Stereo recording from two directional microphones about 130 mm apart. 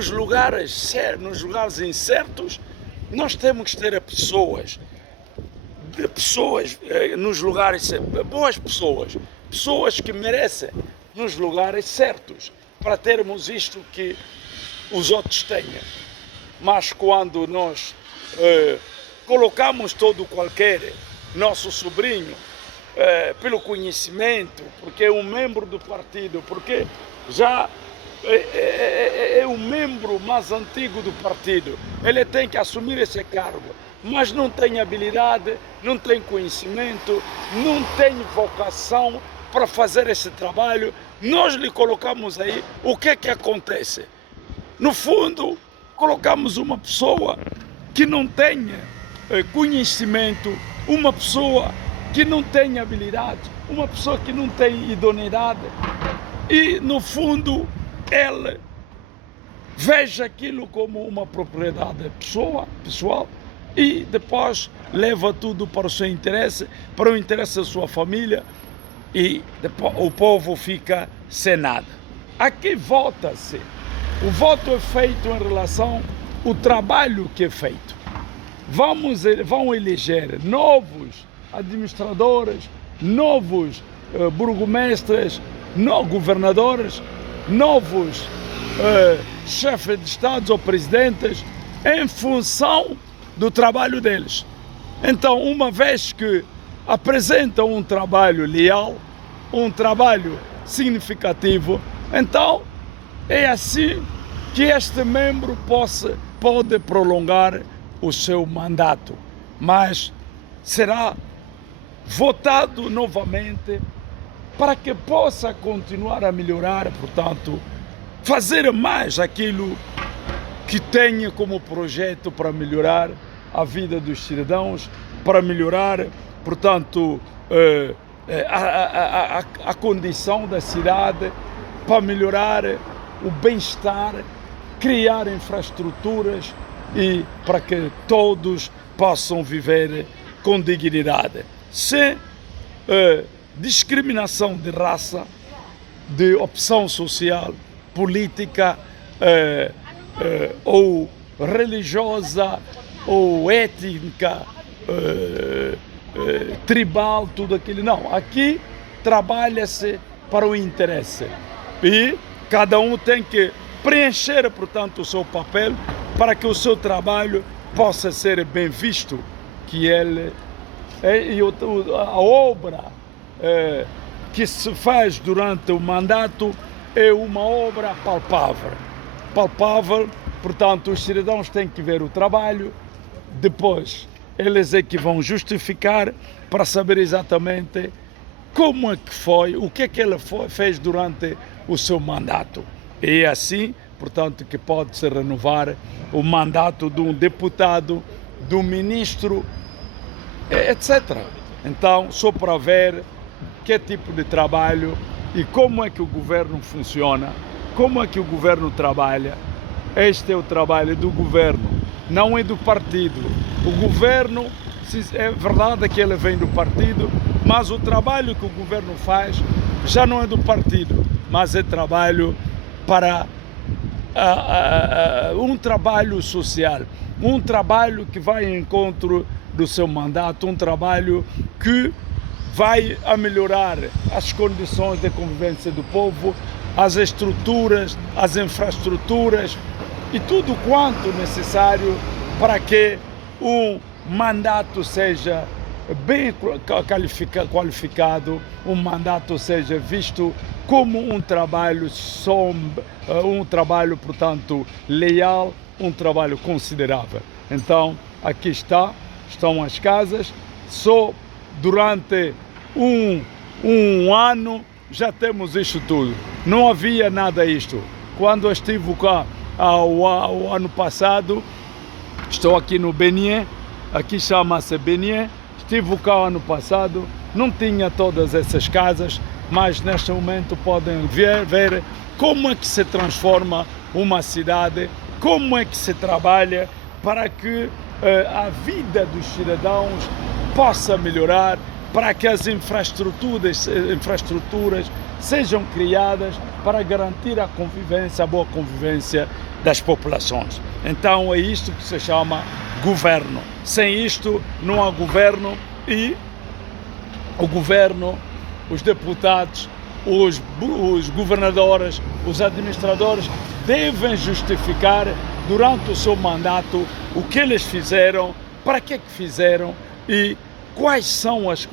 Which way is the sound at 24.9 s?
35° right (ahead or behind).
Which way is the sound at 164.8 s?
30° right (ahead or behind).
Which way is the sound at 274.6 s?
20° right (ahead or behind).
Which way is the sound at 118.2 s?
20° right (ahead or behind).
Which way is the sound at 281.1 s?
70° right (ahead or behind).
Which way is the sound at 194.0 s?
30° right (ahead or behind).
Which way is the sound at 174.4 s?
20° right (ahead or behind).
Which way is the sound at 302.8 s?
20° right (ahead or behind).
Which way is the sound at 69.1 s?
20° right (ahead or behind).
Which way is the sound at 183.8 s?
45° right (ahead or behind).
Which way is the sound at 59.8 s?
20° right (ahead or behind).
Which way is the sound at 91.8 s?
70° right (ahead or behind).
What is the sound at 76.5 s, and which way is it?
Speech, 35° right (ahead or behind).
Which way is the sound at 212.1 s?
50° right (ahead or behind).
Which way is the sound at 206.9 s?
35° right (ahead or behind).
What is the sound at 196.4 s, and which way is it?
Speech, 20° right (ahead or behind).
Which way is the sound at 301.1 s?
35° right (ahead or behind).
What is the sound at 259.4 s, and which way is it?
Speech, 35° right (ahead or behind).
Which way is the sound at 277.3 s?
50° right (ahead or behind).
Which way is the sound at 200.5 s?
30° right (ahead or behind).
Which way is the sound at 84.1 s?
60° right (ahead or behind).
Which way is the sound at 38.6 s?
50° right (ahead or behind).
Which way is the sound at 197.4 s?
35° right (ahead or behind).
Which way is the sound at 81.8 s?
40° right (ahead or behind).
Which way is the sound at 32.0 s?
40° right (ahead or behind).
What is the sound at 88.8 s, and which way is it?
A man's voice, 90° right.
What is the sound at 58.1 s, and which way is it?
A man's voice, 20° right (ahead or behind).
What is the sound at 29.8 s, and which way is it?
A man's voice, 40° right (ahead or behind).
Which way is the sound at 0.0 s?
35° right (ahead or behind).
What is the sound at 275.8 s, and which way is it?
Speech, 35° right (ahead or behind).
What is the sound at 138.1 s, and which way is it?
Speech, 35° right (ahead or behind).